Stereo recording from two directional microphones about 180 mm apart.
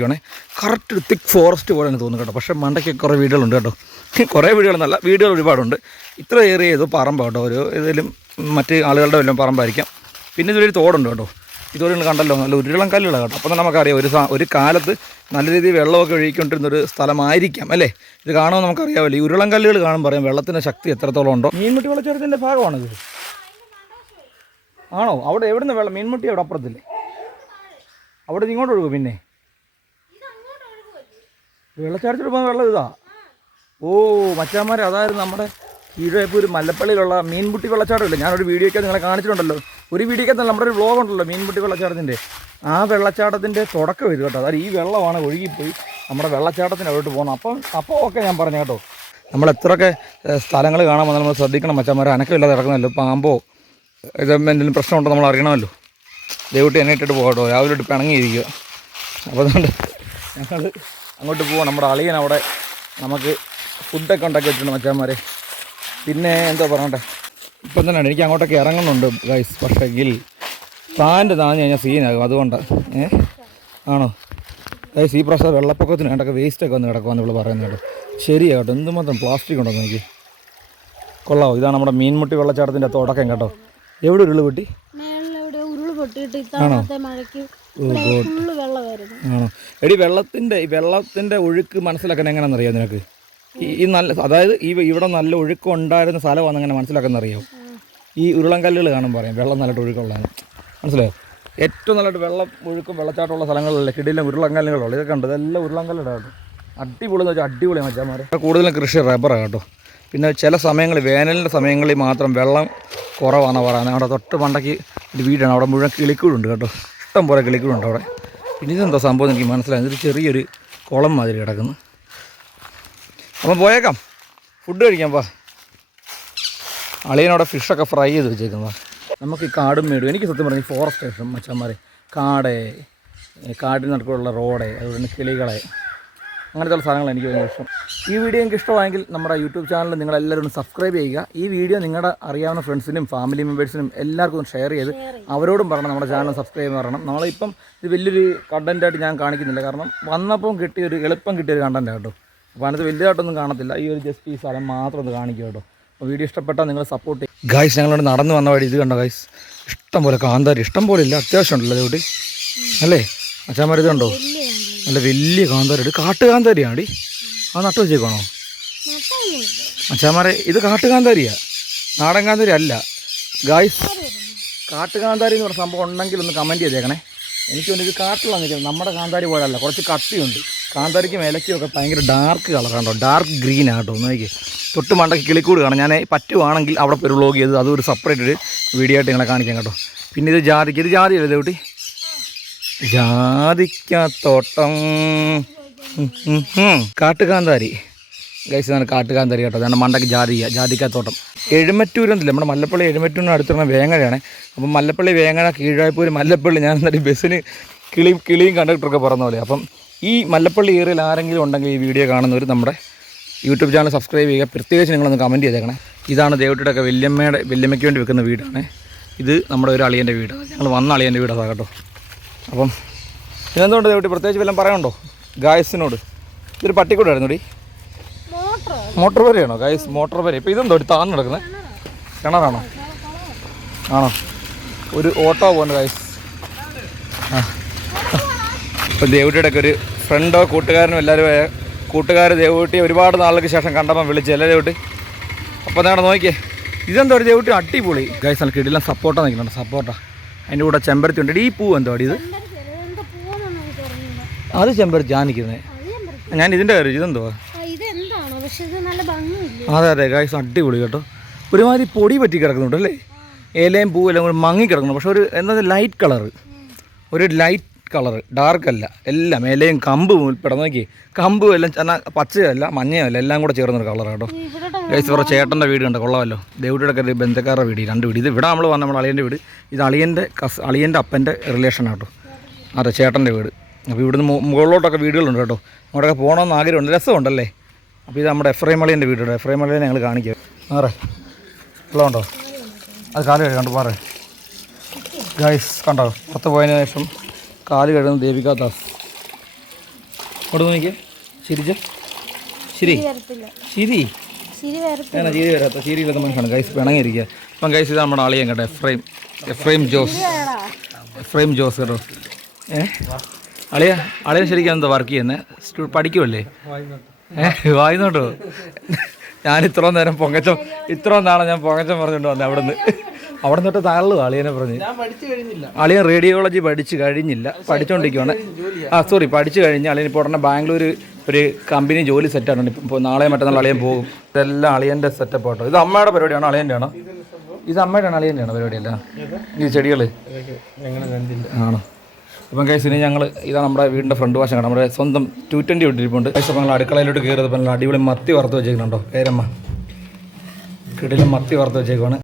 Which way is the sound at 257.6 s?
60° right (ahead or behind).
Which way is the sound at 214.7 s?
15° left (ahead or behind).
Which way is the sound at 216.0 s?
Centre (ahead or behind).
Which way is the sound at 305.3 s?
45° left (ahead or behind).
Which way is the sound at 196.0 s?
Centre (ahead or behind).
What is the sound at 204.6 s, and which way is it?
Speech, 10° left (ahead or behind).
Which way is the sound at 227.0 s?
Centre (ahead or behind).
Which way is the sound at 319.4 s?
Centre (ahead or behind).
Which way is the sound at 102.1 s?
40° right (ahead or behind).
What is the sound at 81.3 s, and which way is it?
Speech, 30° right (ahead or behind).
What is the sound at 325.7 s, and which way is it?
A man's voice, 5° left (ahead or behind).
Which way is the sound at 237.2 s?
10° right (ahead or behind).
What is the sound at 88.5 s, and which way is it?
Speech, 15° right (ahead or behind).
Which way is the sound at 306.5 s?
25° left (ahead or behind).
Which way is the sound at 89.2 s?
45° right (ahead or behind).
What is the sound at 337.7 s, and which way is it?
A man's voice, 10° left (ahead or behind).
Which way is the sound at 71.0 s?
35° right (ahead or behind).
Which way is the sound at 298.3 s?
30° left (ahead or behind).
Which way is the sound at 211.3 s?
10° right (ahead or behind).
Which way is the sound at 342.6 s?
15° left (ahead or behind).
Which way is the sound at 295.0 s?
5° right (ahead or behind).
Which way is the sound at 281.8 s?
15° right (ahead or behind).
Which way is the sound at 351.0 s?
5° right (ahead or behind).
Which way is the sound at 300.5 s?
30° left (ahead or behind).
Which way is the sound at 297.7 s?
5° left (ahead or behind).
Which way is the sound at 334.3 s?
5° right (ahead or behind).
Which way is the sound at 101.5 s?
65° right (ahead or behind).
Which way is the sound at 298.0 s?
20° left (ahead or behind).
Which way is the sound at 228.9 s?
15° left (ahead or behind).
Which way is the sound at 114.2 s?
10° right (ahead or behind).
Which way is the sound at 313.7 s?
5° left (ahead or behind).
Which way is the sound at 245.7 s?
Centre (ahead or behind).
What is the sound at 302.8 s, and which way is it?
Speech, 35° left (ahead or behind).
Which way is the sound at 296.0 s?
10° right (ahead or behind).